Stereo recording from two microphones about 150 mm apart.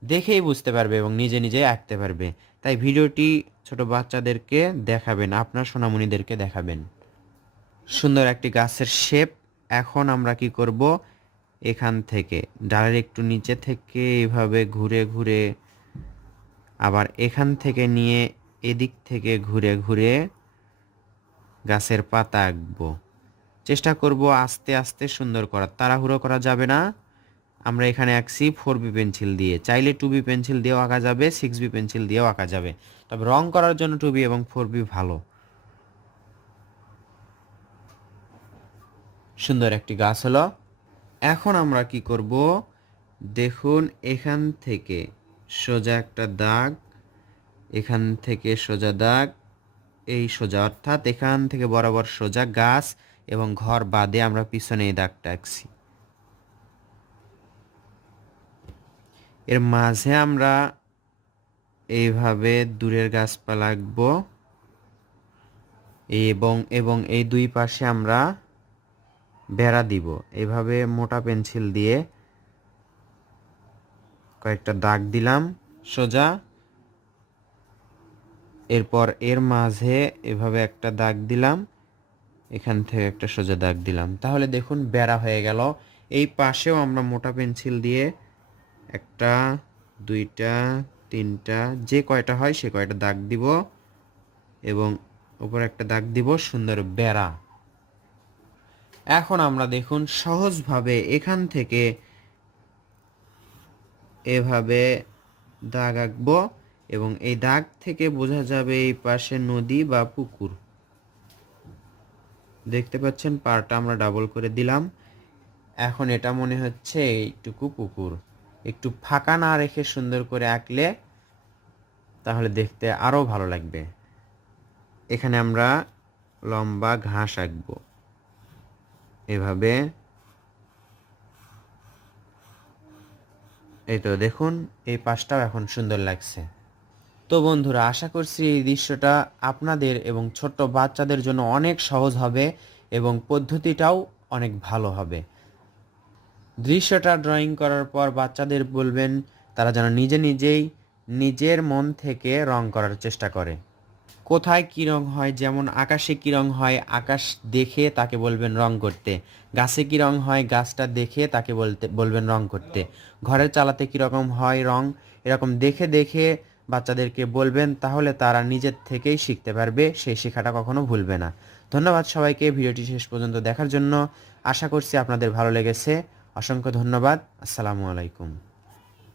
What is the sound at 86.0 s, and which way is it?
A man's voice, 55° right (ahead or behind).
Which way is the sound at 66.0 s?
65° right (ahead or behind).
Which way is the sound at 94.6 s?
90° right.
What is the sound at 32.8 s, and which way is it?
Speech, 40° right (ahead or behind).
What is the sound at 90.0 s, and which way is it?
Speech, 90° right.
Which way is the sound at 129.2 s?
10° right (ahead or behind).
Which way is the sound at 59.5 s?
90° right.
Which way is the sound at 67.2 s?
35° right (ahead or behind).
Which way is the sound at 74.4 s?
15° right (ahead or behind).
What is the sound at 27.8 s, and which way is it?
Speech, 90° right.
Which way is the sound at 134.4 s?
15° right (ahead or behind).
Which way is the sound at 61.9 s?
90° right.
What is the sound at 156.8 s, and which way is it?
Speech, 35° right (ahead or behind).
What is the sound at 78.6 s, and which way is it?
Speech, 35° right (ahead or behind).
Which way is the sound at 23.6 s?
90° right.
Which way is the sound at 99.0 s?
35° right (ahead or behind).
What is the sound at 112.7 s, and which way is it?
Speech, 60° right (ahead or behind).